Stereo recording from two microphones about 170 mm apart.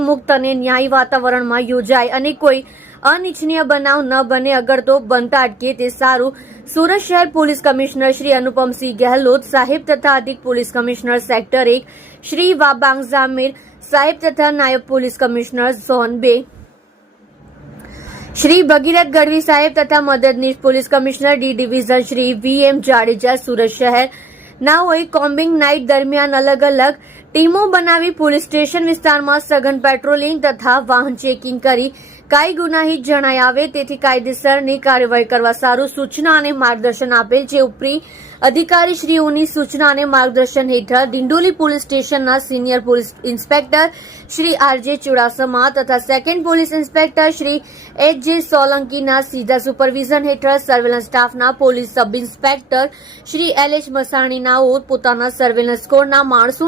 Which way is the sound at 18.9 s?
20° right (ahead or behind).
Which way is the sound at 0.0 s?
10° right (ahead or behind).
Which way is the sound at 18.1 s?
15° right (ahead or behind).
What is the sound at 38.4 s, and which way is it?
Speech, 20° right (ahead or behind).